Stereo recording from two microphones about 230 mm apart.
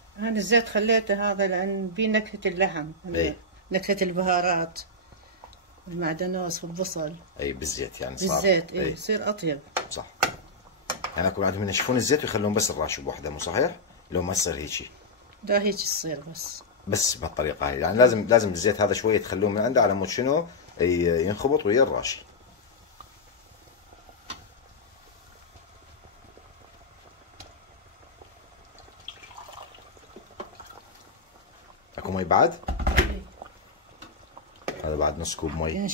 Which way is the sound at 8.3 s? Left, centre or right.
Right.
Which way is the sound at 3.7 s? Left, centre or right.
Right.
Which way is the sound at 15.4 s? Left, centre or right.
Right.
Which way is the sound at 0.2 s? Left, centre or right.
Right.